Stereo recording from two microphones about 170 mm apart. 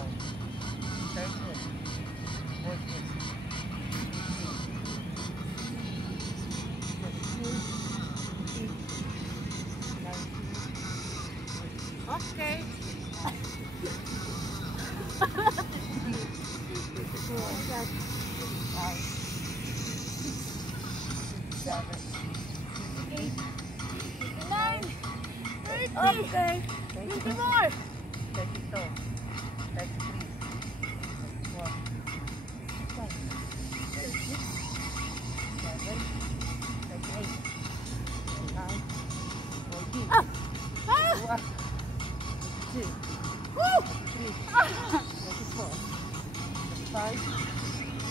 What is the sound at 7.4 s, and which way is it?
Music, 25° left (ahead or behind).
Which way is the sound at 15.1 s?
20° right (ahead or behind).